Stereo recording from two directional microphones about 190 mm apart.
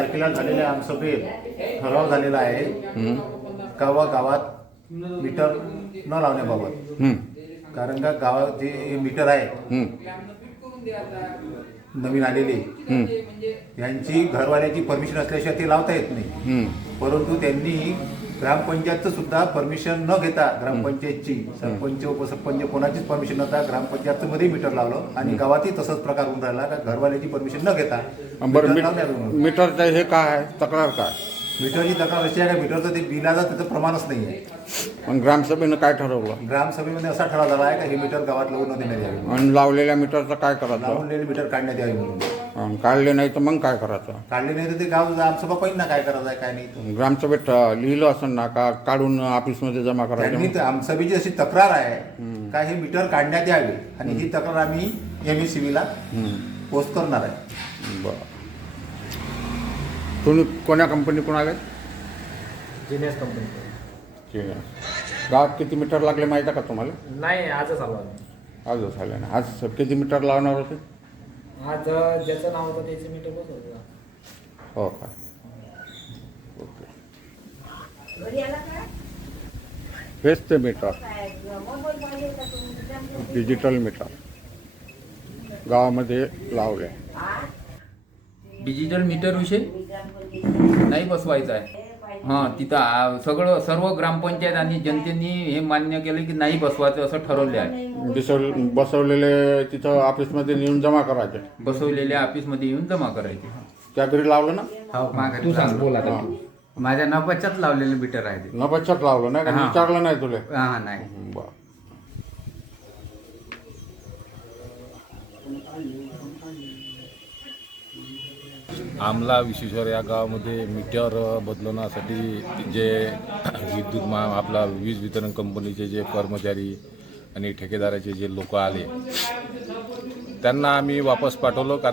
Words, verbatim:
तारखेला झालेल्या आमसभेत ठराव झालेला आहे गावागावात मीटर न लावण्याबाबत. कारण का गावात जे मीटर आहे नवीन आलेले यांची घरवाल्याची परमिशन असल्याशिवाय ते लावता येत नाही. परंतु त्यांनी ग्रामपंचायतचं सुद्धा परमिशन न घेता ग्रामपंचायतची सरपंच उपसरपंच कोणाचीच परमिशन नव्हता ग्रामपंचायतचं मध्ये मीटर लावलं आणि गावातही तसंच प्रकार होऊन राहिला का घरवाल्याची परमिशन न घेता मीटरचं हे काय आहे तक्रार काय मीटरची तक्रार अशी आहे का मीटरचं ते बिलाचं त्याचं प्रमाणच नाही आहे. पण ग्रामसभेनं काय ठरवलं ग्रामसभेमध्ये असा ठराव झाला आहे का हे मीटर गावात लावून न देण्यात यावे आणि लावलेल्या मीटरचं काय करायचं लावलेले मीटर काढण्यात यावे म्हणून. काढले नाही तर मग काय करायचं काढले नाही तर ते गाव ग्रामसभा पाहिजे ना काय करायचं आहे काय नाही. ग्रामसभेत लिहिलं असं ना का काढून ऑफिसमध्ये जमा करायचं. आमसभेची अशी तक्रार आहे का हे मीटर काढण्यात यावे आणि ही तक्रार आम्ही एम एस सी बीला पोस्ट करणार आहे. बरं तुम्ही कोण्या कंपनीकडून आले जिनेस कंपनी. गावात किती मीटर लागले माहीत आहे का तुम्हाला नाही आजच आलो आजच आले ना. आज किती मीटर लावणार होते आज ज्याचं नाव होतं त्याचे मीटर बसवलं. हो का ओके हेच ते मीटर डिजिटल मीटर गावामध्ये लावले. डिजिटल मीटर विषय नाही बसवायचं आहे. हां तिथं सगळं सर्व ग्रामपंचायत आणि जनतेने हे मान्य केलं की नाही बसवायचं असं ठरवले आहे. बसव बसवलेले तिथं ऑफिसमध्ये येऊन जमा करायचे बसवलेल्या ऑफिसमध्ये येऊन जमा करायचे. त्या घरी लावलं ना हो माझ्या तू सांग बोला माझ्या नबच्यात लावलेलं मीटर आहे ते नबच्यात लावलं नाही का विचारलं नाही तुला हां नाही. बरं आमला विश्वेश्वर या गावामध्ये मीटर बदलवण्यासाठी जे विद्युत मा आपला वीज वितरण कंपनीचे जे कर्मचारी आणि ठेकेदाराचे जे लोक आले त्यांना आम्ही वापस पाठवलं. कारण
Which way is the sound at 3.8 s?
10° right (ahead or behind).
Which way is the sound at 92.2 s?
25° left (ahead or behind).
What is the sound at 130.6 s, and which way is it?
Speech, 5° left (ahead or behind).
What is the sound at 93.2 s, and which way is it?
A man's voice, 10° left (ahead or behind).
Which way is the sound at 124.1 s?
5° left (ahead or behind).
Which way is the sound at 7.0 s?
Centre (ahead or behind).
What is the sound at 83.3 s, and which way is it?
A man's voice, 5° right (ahead or behind).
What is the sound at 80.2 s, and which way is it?
Speech, 5° right (ahead or behind).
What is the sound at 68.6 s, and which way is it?
A man's voice, 5° left (ahead or behind).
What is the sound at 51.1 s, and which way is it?
A man's voice, 15° right (ahead or behind).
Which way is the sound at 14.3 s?
10° right (ahead or behind).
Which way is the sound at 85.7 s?
5° right (ahead or behind).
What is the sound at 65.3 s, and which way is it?
A man's voice, centre (ahead or behind).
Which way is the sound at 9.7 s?
Centre (ahead or behind).